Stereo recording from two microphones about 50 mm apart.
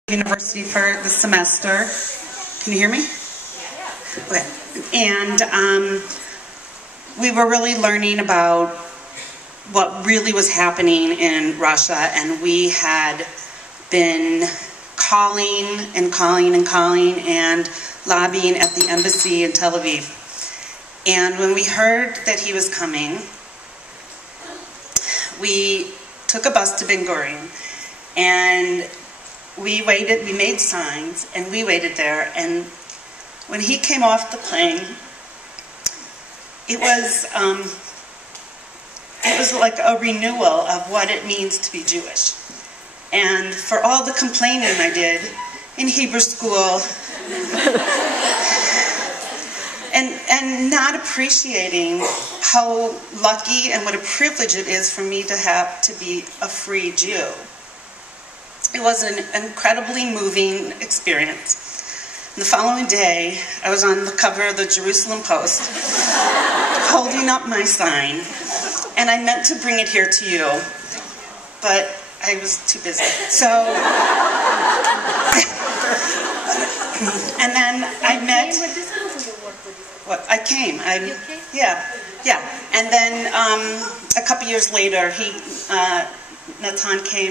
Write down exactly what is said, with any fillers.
University for the semester. Can you hear me? Okay. And um, we were really learning about what really was happening in Russia, and we had been calling and calling and calling and lobbying at the embassy in Tel Aviv. And when we heard that he was coming, we took a bus to Ben Gurion, and we waited, we made signs, and we waited there, and when he came off the plane, it was, um, it was like a renewal of what it means to be Jewish. And for all the complaining I did in Hebrew school, and, and not appreciating how lucky and what a privilege it is for me to have to be a free Jew. It was an incredibly moving experience. And the following day, I was on the cover of the Jerusalem Post, holding up my sign, and I meant to bring it here to you, but I was too busy. So, and then I met, what, I came, I, yeah, yeah, and then um, a couple years later, he, uh, Natan came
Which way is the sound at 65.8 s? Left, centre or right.
Centre.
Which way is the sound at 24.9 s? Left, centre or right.
Centre.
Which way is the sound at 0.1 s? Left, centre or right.
Right.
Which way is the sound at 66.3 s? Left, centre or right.
Centre.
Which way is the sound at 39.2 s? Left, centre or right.
Centre.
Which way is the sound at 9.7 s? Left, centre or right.
Centre.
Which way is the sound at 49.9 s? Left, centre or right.
Centre.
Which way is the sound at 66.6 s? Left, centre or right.
Centre.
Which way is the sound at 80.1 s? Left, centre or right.
Centre.